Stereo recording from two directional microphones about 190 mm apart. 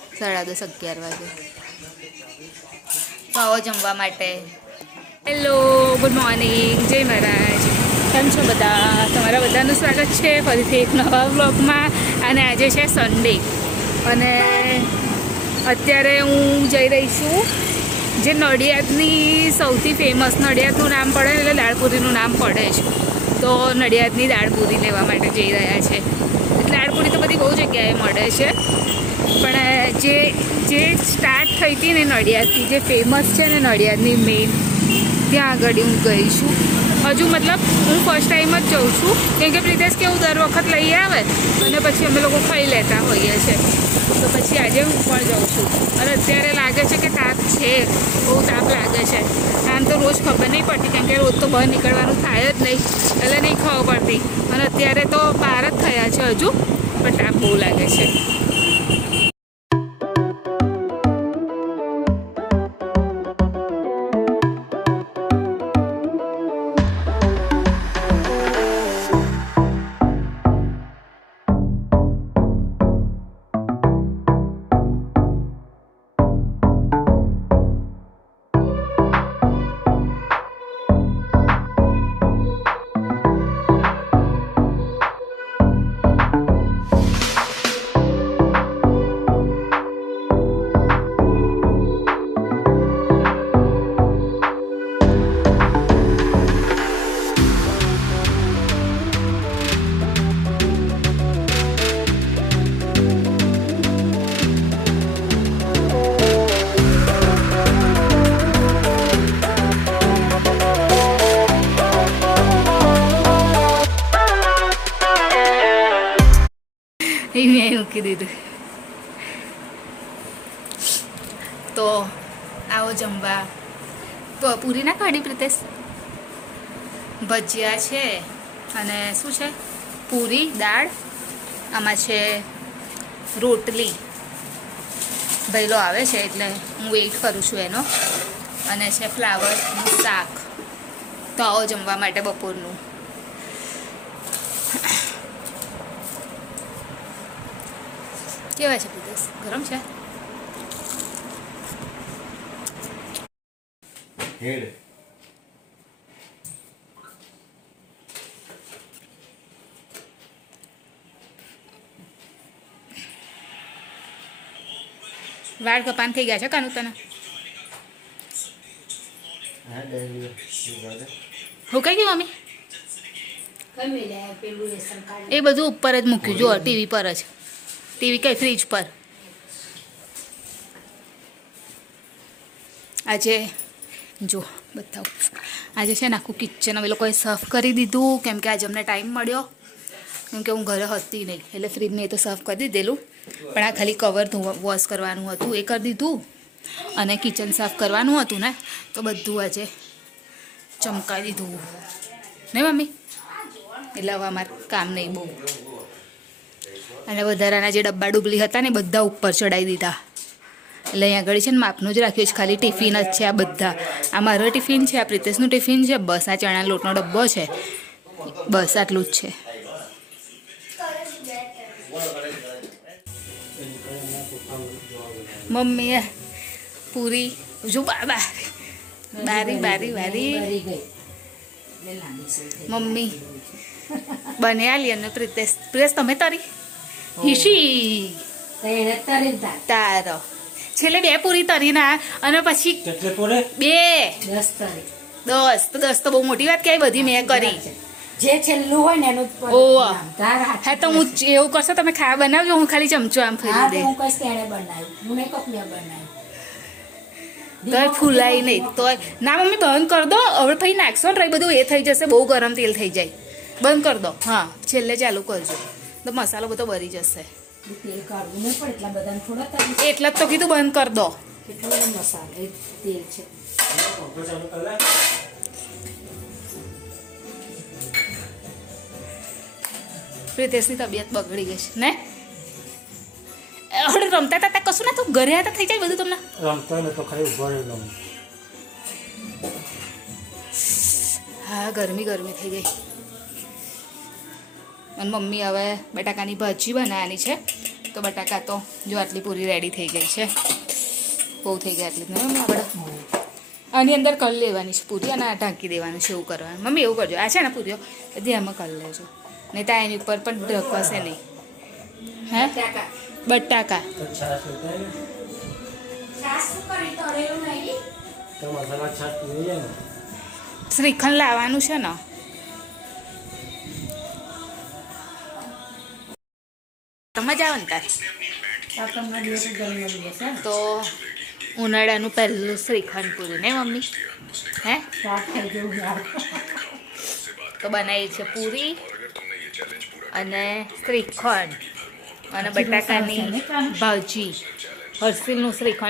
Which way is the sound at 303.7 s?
25° right (ahead or behind).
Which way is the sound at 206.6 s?
20° right (ahead or behind).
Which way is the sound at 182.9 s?
15° right (ahead or behind).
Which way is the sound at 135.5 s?
15° right (ahead or behind).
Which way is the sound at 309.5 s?
15° right (ahead or behind).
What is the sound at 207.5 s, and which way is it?
Speech, 5° right (ahead or behind).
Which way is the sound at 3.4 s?
Centre (ahead or behind).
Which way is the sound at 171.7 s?
15° right (ahead or behind).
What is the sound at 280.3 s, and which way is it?
Speech, 10° right (ahead or behind).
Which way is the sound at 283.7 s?
Centre (ahead or behind).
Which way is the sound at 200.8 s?
Centre (ahead or behind).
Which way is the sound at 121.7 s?
10° right (ahead or behind).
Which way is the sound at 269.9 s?
Centre (ahead or behind).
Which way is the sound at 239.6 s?
15° right (ahead or behind).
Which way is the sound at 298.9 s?
15° right (ahead or behind).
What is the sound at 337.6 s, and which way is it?
Speech, centre (ahead or behind).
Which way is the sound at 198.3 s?
5° left (ahead or behind).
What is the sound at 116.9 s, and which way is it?
Speech, 15° right (ahead or behind).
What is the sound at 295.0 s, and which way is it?
Speech, 20° right (ahead or behind).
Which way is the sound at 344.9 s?
15° left (ahead or behind).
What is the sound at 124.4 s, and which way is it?
A woman's voice, 15° right (ahead or behind).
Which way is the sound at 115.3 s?
Centre (ahead or behind).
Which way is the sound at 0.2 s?
15° right (ahead or behind).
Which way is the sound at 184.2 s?
10° right (ahead or behind).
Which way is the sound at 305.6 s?
10° right (ahead or behind).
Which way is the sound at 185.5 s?
25° right (ahead or behind).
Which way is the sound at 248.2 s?
45° right (ahead or behind).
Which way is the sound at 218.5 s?
20° right (ahead or behind).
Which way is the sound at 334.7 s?
Centre (ahead or behind).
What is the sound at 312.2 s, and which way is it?
A woman's voice, 25° right (ahead or behind).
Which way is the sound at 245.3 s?
5° right (ahead or behind).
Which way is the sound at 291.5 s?
10° right (ahead or behind).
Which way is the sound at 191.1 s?
25° right (ahead or behind).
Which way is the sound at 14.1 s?
15° right (ahead or behind).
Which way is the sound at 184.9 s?
5° right (ahead or behind).